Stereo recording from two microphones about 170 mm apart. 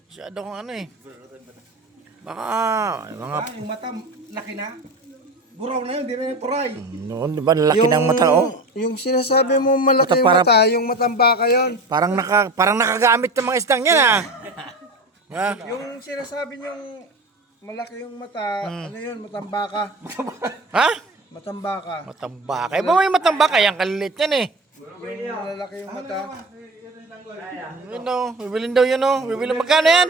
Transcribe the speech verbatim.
Masyado kong ano eh. Baka, mga... Ah, yung mata, laki na. Buraw na yun, di na yung puray. Noon, di ba laki ng mata, oh? Yung sinasabi mo malaki yung para, mata, yung matamba ka yun. Parang, naka, parang nakagamit ng mga isdang yan, ah. Ha? Yung sinasabi niyong malaki yung mata, hmm. ano yun, matamba ka. Ha? Matamba ka. Matamba ka. Eh, ba may matamba ka? Yan, kalilit yan eh. Yung malaki yung mata. Yun o, bibilin daw yun o. Bibilin, magkano yan?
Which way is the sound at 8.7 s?
65° left (ahead or behind).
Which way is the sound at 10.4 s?
75° left (ahead or behind).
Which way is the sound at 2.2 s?
5° right (ahead or behind).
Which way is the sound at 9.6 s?
55° left (ahead or behind).